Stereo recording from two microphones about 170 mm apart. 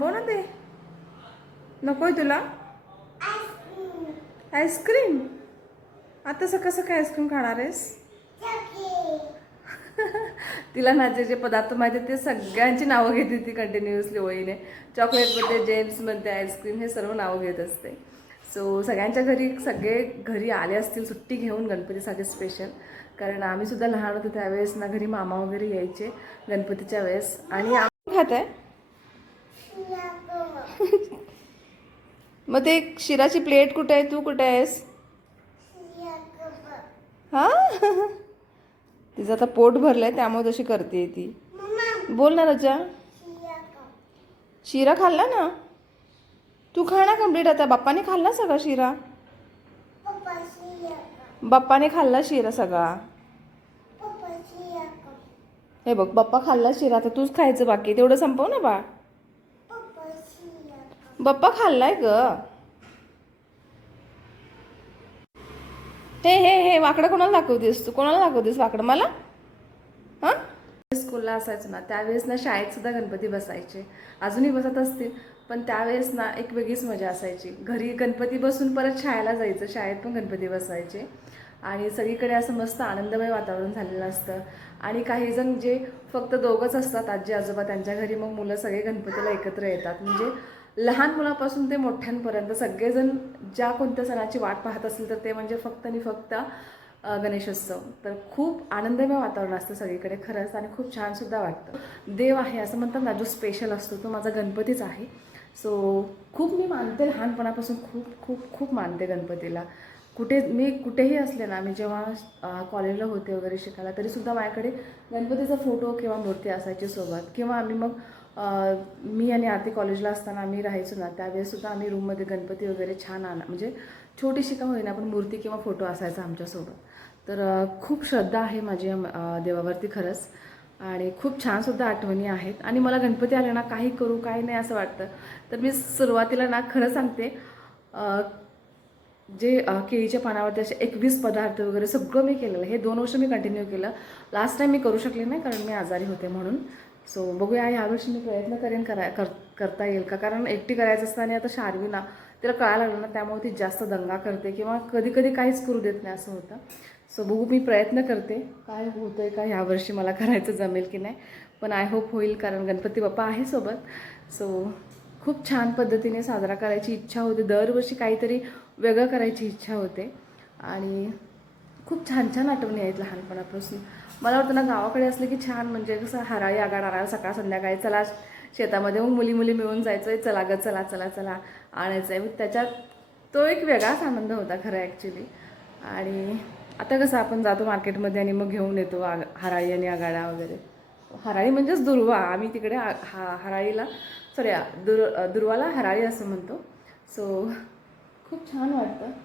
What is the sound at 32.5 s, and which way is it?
A woman's voice, centre (ahead or behind).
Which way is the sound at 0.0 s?
15° left (ahead or behind).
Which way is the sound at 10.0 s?
15° left (ahead or behind).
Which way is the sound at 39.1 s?
Centre (ahead or behind).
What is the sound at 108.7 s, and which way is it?
A woman's voice, 10° left (ahead or behind).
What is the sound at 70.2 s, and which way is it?
A woman's voice, centre (ahead or behind).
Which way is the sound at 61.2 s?
Centre (ahead or behind).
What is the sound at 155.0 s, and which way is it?
A woman's voice, 15° left (ahead or behind).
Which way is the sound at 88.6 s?
5° left (ahead or behind).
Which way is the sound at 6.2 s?
10° left (ahead or behind).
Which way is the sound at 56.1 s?
25° right (ahead or behind).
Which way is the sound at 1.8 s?
15° left (ahead or behind).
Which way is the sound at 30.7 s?
Centre (ahead or behind).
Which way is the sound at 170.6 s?
15° left (ahead or behind).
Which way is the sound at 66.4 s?
5° left (ahead or behind).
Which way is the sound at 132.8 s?
5° left (ahead or behind).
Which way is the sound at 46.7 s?
Centre (ahead or behind).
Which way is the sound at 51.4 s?
Centre (ahead or behind).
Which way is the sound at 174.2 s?
10° left (ahead or behind).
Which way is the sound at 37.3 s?
Centre (ahead or behind).